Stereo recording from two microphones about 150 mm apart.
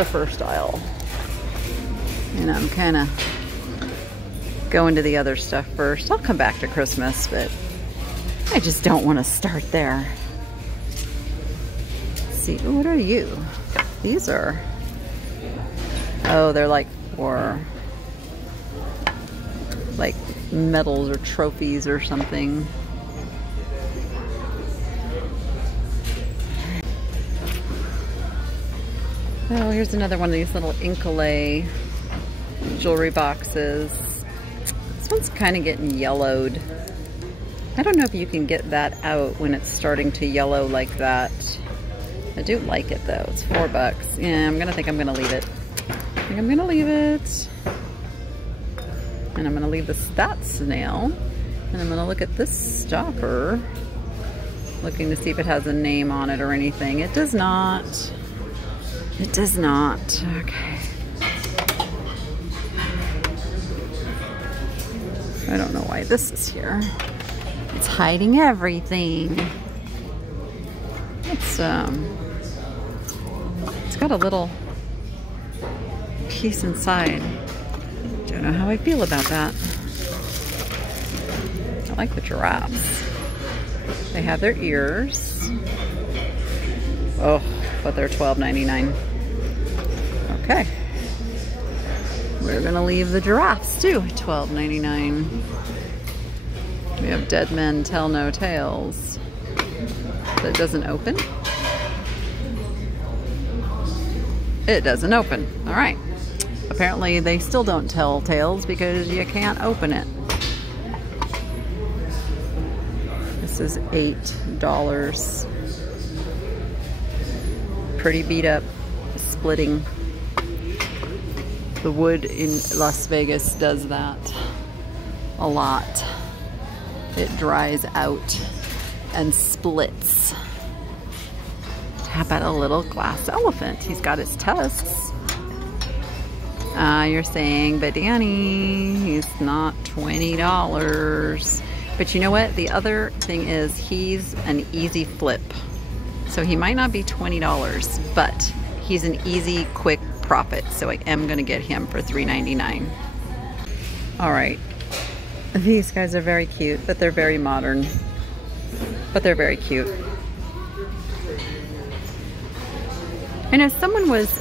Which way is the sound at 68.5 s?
10° right (ahead or behind).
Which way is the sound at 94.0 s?
5° left (ahead or behind).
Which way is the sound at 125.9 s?
30° right (ahead or behind).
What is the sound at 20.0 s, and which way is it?
Speech, 10° right (ahead or behind).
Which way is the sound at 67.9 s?
25° right (ahead or behind).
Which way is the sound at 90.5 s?
20° right (ahead or behind).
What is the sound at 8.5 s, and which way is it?
Speech, 10° right (ahead or behind).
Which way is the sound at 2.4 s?
20° right (ahead or behind).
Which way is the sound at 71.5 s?
Centre (ahead or behind).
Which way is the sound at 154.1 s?
10° right (ahead or behind).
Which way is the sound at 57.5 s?
30° right (ahead or behind).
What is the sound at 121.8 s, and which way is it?
Speech, 10° right (ahead or behind).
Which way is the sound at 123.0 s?
30° right (ahead or behind).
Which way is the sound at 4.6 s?
15° right (ahead or behind).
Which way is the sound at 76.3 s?
5° left (ahead or behind).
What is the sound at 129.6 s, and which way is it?
Speech, 35° right (ahead or behind).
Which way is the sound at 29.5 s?
5° right (ahead or behind).